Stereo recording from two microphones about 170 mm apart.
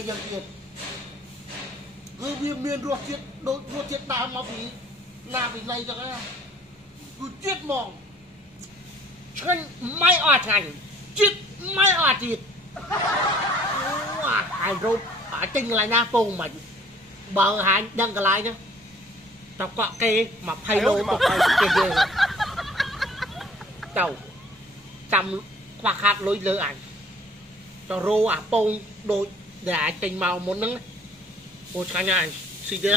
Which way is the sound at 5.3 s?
15° right (ahead or behind).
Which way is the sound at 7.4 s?
15° right (ahead or behind).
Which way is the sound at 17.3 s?
15° right (ahead or behind).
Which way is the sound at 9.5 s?
10° right (ahead or behind).